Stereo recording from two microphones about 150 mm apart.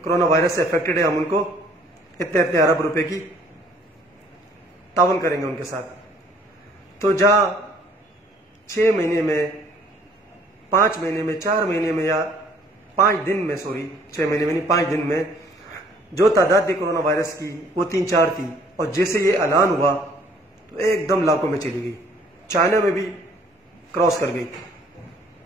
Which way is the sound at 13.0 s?
20° left (ahead or behind).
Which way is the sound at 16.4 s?
20° left (ahead or behind).